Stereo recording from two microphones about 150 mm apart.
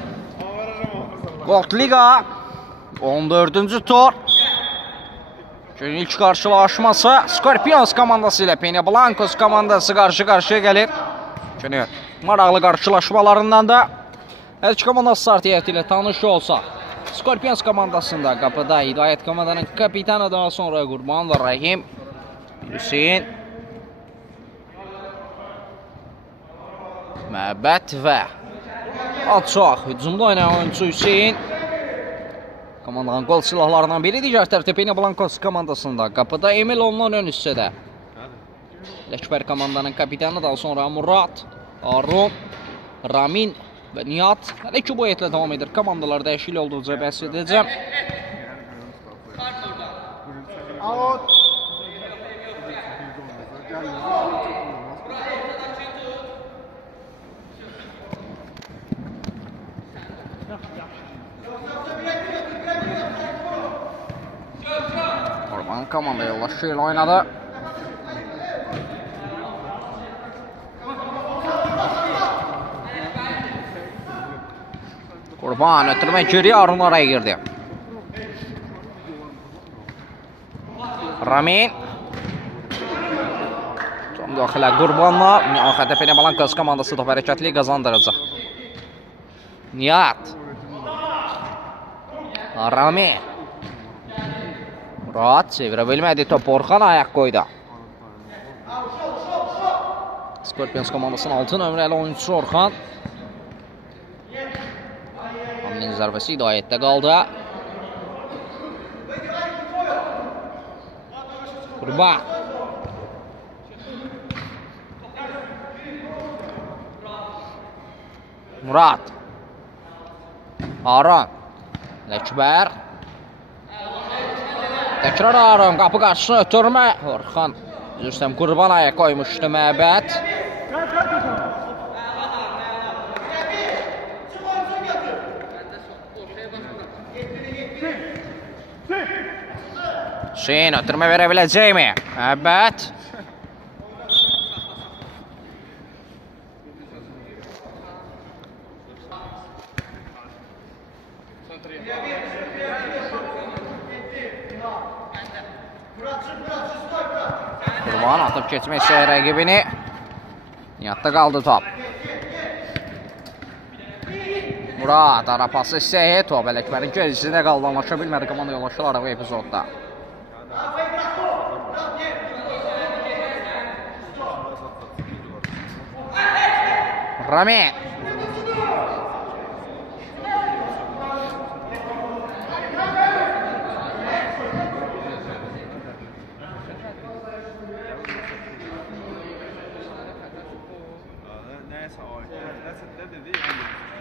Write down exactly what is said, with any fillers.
Gold Liga on dördüncü tur. Günün ilk karşılaşması Scorpions komandası ile Peñablancos komandası karşı karşıya gelir. Günün maraqlı karşılaşmalarından da her iki komanda start heyəti tanış olsa. Scorpions komandasında qapıda Hidayət komandanın kapitanı, daha sonra Qurbanlı Rahim, Hüseyin Məhəbbət və Alçaq. Hücumda oynayan oyuncu Hüseyin. Komandanın qol silahlarından biri. Digər tərəfdə Peñablancos komandasında qapıda Emil ondan ön hissədə. Ləkbər komandanın kapitanı, daha sonra Murad, Arun, Ramin və Nihat. Hələ ki bu heyətlə davam edir. Komandalar dəyişiklik olduqca bəhs edəcəm. Orman komanda yoldaşı ilə oynadı. Qurban ötürmək geriyə Arun araya girdi. Ramin. Tam daxilə Qurbanla. Axirdə Peñablancos komandası top hərəkətli qazandıracaq. Nihat. Ramin. Murad çevirə bilmədi. Top Orxan ayaq qoydu. Scorpions komandasının altı nömrəli oyuncusu Orxan. Hamlin zərbəsi Hidayətdə qaldı. Qurban. Murad. Aran. Ləkbər. Təkrar Aran qapı qarşısına ötürmə. Orxan üzrüstəm Qurban ayaq qoymuşdu Məhəbbət. Hüseyin ötürmə verə biləcəkmi? Məhəbbət. Qurban atıb keçmək istəyir rəqibini. Nihatda qaldı top. Murad arapası istəyir. Top Ələkbərin gözündə qaldı. Anlaşa bilmədi komanda yoldaşları bu epizodda. Ramin.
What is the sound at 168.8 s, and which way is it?
A man's voice, 20° right (ahead or behind).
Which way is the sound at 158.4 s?
10° left (ahead or behind).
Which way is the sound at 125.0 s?
30° right (ahead or behind).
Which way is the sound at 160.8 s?
20° left (ahead or behind).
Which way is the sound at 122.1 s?
30° right (ahead or behind).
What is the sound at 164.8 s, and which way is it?
A man's voice, 20° right (ahead or behind).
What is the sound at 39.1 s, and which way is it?
Speech, 35° right (ahead or behind).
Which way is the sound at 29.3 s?
25° right (ahead or behind).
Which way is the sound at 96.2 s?
40° right (ahead or behind).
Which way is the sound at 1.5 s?
10° right (ahead or behind).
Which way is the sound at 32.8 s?
25° right (ahead or behind).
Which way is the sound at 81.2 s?
10° left (ahead or behind).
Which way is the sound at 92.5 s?
15° right (ahead or behind).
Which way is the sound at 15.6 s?
40° right (ahead or behind).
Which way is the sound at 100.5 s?
15° right (ahead or behind).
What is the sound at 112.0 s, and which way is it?
A man's voice, 45° right (ahead or behind).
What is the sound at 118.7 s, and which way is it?
A man's voice, centre (ahead or behind).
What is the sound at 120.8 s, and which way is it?
Speech, 10° right (ahead or behind).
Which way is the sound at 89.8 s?
5° left (ahead or behind).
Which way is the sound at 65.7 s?
20° left (ahead or behind).